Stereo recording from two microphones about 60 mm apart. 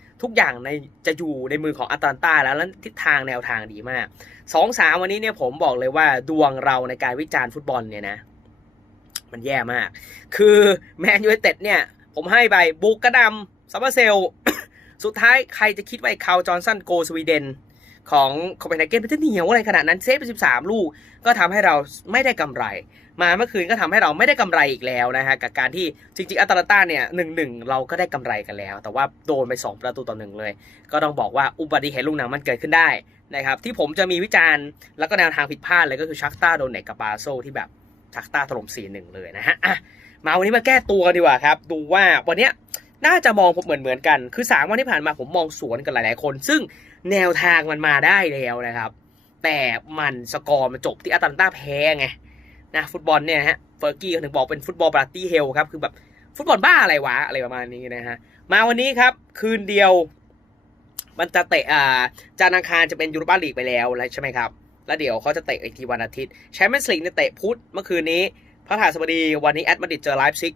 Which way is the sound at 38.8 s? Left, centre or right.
Centre.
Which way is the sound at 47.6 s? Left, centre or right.
Centre.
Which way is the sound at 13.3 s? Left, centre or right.
Right.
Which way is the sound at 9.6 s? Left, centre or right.
Centre.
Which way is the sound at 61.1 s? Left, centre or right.
Centre.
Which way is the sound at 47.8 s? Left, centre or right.
Centre.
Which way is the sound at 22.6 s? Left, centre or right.
Centre.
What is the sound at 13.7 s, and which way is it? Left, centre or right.
Speech, centre.